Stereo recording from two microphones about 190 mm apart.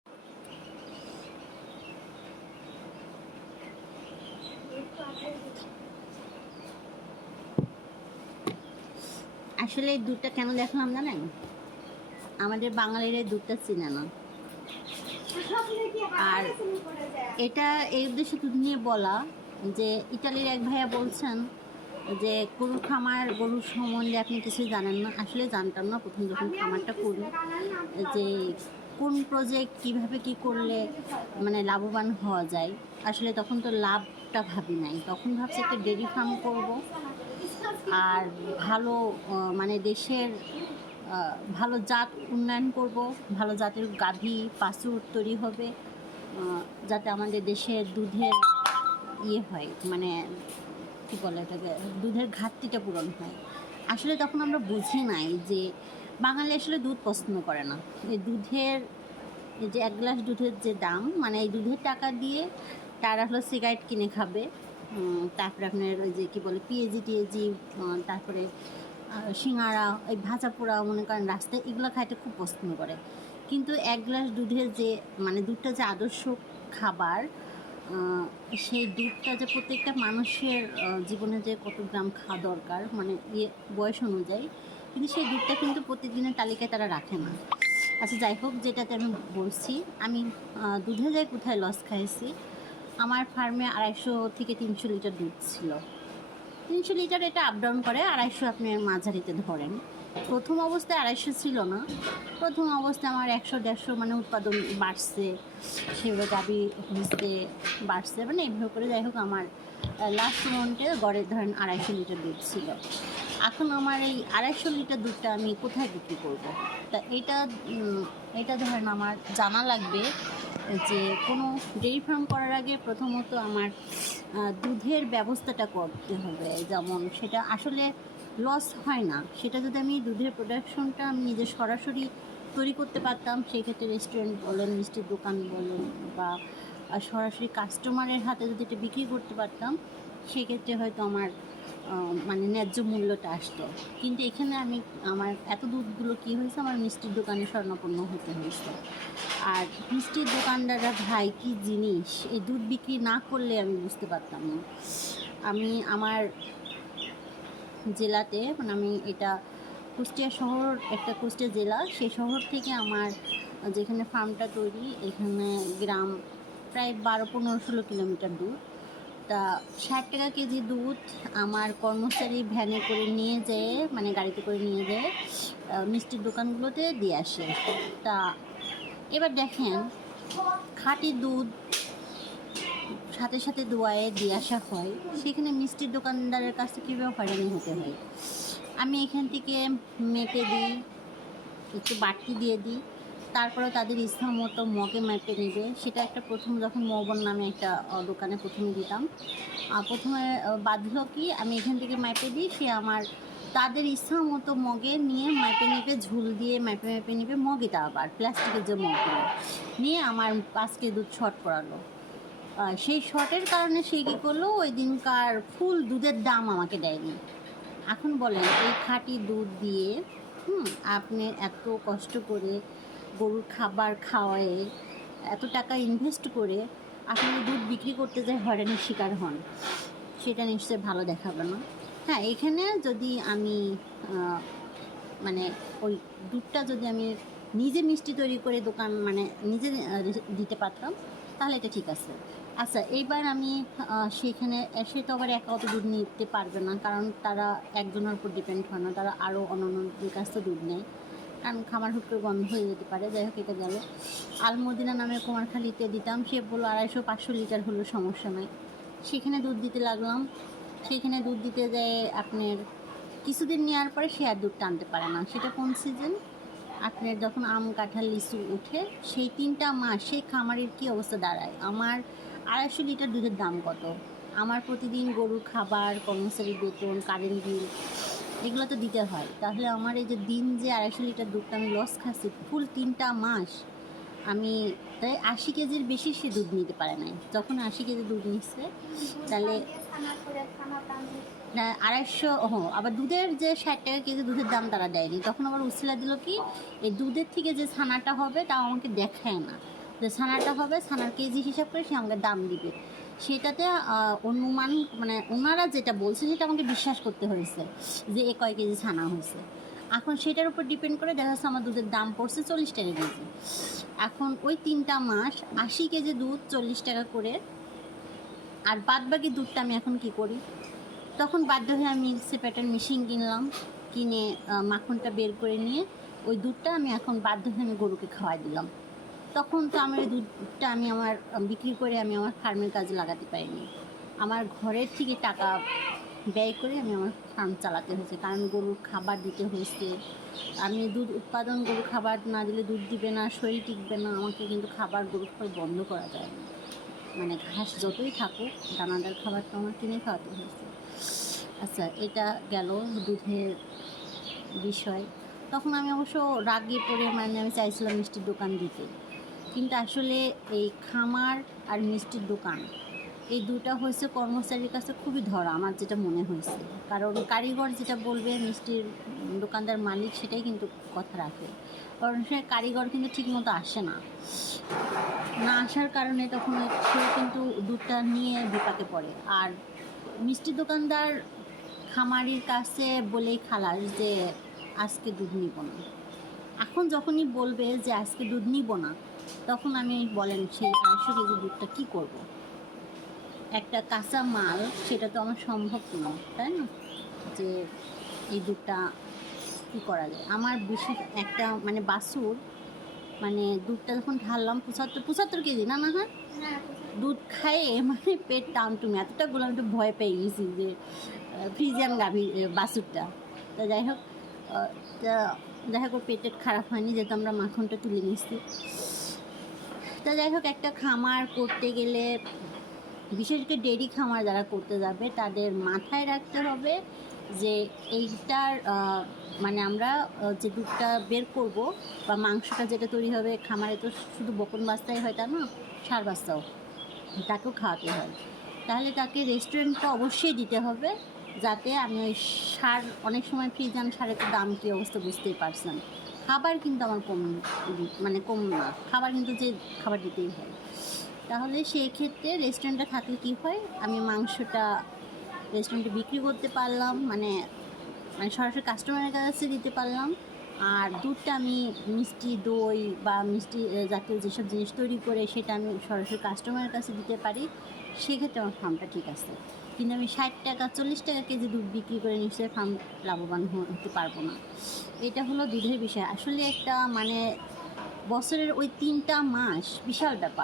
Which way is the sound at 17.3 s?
15° right (ahead or behind).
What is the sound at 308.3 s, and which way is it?
A woman's voice, 20° right (ahead or behind).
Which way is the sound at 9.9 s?
15° right (ahead or behind).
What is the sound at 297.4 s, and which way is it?
A woman's voice, 20° right (ahead or behind).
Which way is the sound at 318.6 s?
15° right (ahead or behind).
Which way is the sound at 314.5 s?
15° right (ahead or behind).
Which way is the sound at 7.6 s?
30° left (ahead or behind).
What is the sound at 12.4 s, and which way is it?
A woman's voice, 15° right (ahead or behind).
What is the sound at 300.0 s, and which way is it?
A woman's voice, 20° right (ahead or behind).